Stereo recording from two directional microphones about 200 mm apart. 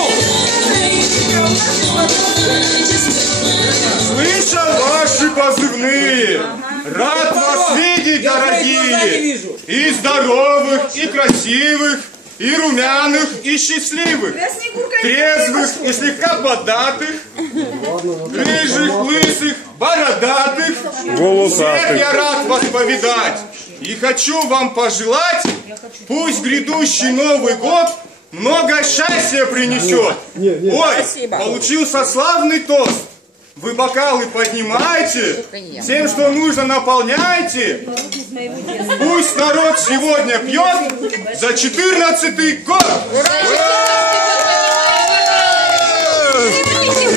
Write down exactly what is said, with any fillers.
Слышал ваши позывные. Рад вас видеть, дорогие. И здоровых, и красивых, и румяных, и счастливых. Трезвых и слегка податых. Рыжих, лысых, бородатых. Всех я рад вас повидать. И хочу вам пожелать, пусть грядущий Новый год много счастья принесет. Ой, получился славный тост. Вы бокалы поднимайте, всем, что нужно, наполняйте. Пусть народ сегодня пьет за четырнадцатый год.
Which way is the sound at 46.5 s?
30° left (ahead or behind).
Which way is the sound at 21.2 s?
15° left (ahead or behind).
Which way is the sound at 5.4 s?
10° left (ahead or behind).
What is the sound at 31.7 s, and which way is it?
Speech, 5° left (ahead or behind).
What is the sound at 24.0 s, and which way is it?
Music, 5° right (ahead or behind).